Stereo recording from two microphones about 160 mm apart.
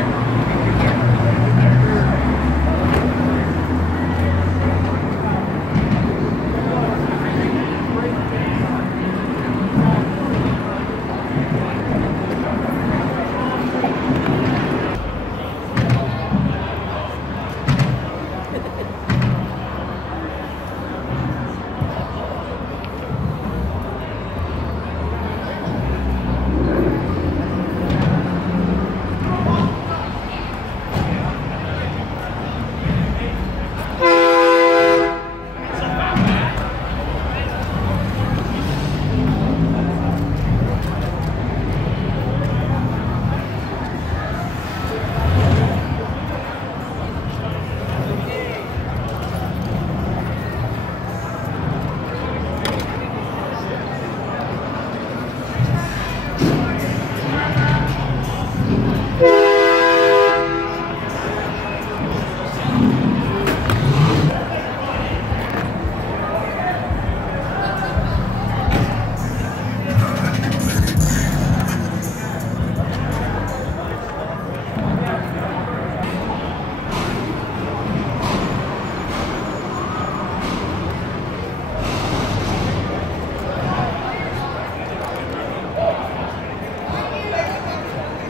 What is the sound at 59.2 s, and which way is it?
Vehicle, 45° right (ahead or behind).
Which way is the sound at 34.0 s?
45° right (ahead or behind).